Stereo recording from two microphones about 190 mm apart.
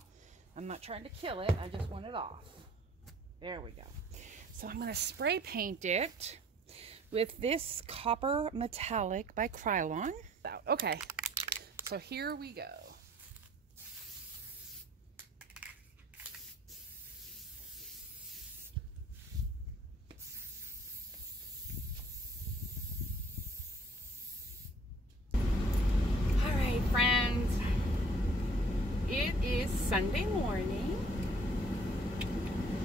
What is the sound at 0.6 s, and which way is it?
Speech, 35° right (ahead or behind).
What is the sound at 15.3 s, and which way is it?
Crushing, 5° right (ahead or behind).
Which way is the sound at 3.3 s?
25° right (ahead or behind).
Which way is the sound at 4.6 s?
50° right (ahead or behind).